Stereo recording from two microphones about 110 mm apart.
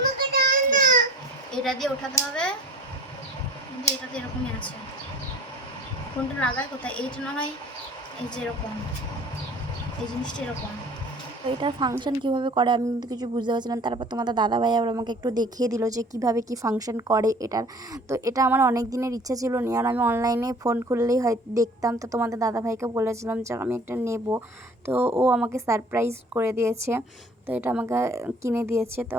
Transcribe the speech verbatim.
এটা দিয়ে ওঠাতে হবে, কিন্তু এটা তো এরকমই আছে। কোনটা লাগায় কোথায়? এইটা না হয় এই যে এরকম, এই জিনিসটা এরকম। তো এটার ফাংশন কীভাবে করে আমি কিন্তু কিছু বুঝতে পারছিলাম। তারপর তোমাদের দাদাভাই আবার আমাকে একটু দেখিয়ে দিল যে কীভাবে কী ফাংশন করে এটার। তো এটা আমার অনেক দিনের ইচ্ছা ছিল নেওয়ার, আমি অনলাইনে ফোন খুললেই হয় দেখতাম। তো তোমাদের দাদাভাইকে বলেছিলাম যে আমি একটা নেব, তো ও আমাকে সারপ্রাইজ করে দিয়েছে, তো এটা আমাকে কিনে দিয়েছে। তো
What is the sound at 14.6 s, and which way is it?
A woman's voice, 45° right (ahead or behind).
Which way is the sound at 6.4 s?
10° left (ahead or behind).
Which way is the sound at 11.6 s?
40° right (ahead or behind).